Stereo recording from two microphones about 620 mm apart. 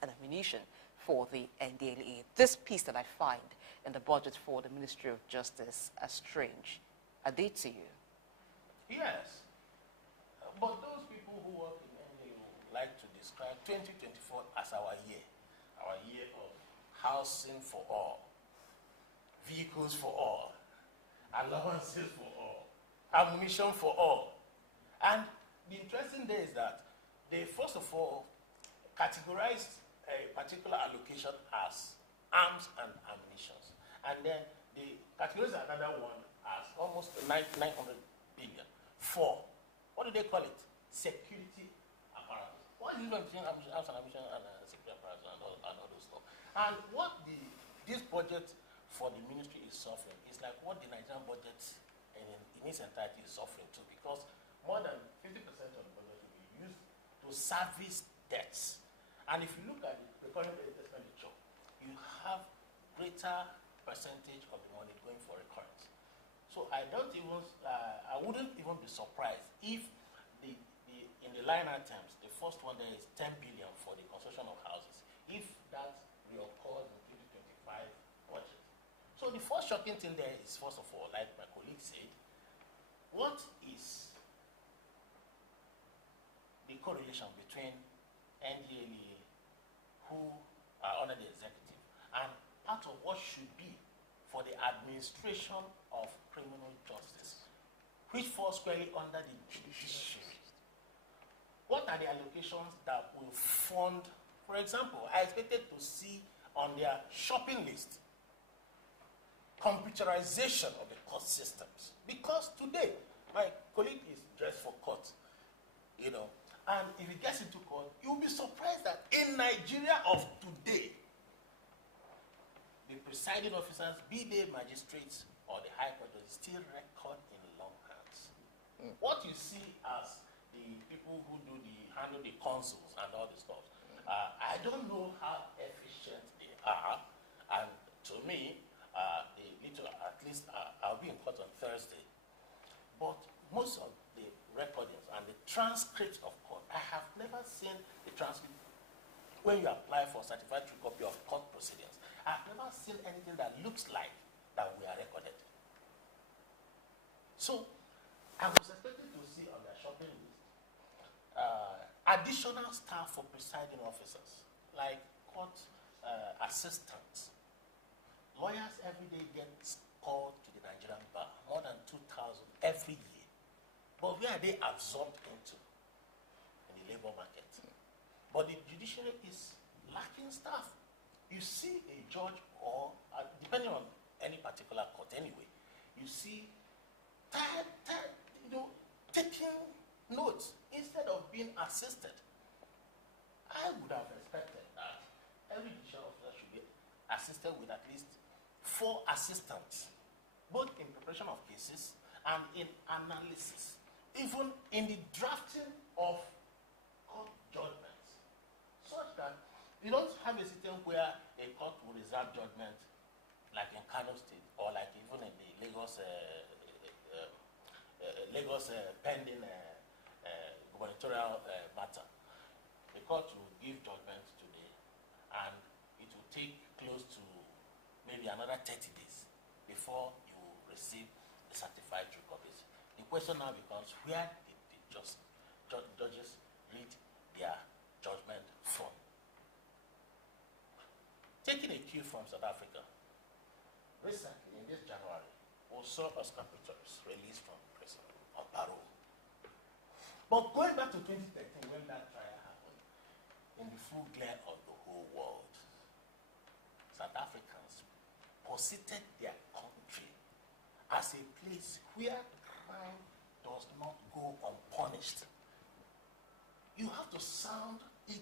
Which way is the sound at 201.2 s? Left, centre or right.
Left.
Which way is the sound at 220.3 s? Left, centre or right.
Left.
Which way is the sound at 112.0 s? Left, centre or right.
Left.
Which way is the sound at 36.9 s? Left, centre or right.
Left.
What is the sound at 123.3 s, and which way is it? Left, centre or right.
A man's voice, left.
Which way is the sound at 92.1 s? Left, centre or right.
Left.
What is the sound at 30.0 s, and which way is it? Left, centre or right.
A man's voice, left.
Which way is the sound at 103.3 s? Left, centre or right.
Left.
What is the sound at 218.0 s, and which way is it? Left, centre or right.
A woman's voice, left.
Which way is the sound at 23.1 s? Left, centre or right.
Left.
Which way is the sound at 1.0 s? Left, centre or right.
Right.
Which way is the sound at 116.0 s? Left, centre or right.
Left.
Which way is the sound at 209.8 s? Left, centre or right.
Left.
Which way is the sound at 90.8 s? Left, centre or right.
Left.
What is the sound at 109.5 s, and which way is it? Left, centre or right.
A man's voice, left.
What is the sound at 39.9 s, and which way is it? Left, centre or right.
A man's voice, left.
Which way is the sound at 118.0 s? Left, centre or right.
Left.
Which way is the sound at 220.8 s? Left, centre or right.
Left.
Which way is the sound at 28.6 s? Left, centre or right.
Left.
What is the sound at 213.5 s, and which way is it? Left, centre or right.
A woman's voice, left.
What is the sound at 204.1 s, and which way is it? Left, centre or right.
A woman's voice, left.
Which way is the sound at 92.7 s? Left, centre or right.
Left.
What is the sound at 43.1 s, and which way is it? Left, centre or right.
A man's voice, left.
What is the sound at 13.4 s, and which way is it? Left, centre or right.
A man's voice, left.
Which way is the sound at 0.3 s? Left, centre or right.
Right.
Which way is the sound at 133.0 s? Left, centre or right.
Left.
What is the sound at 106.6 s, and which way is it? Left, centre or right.
Speech, left.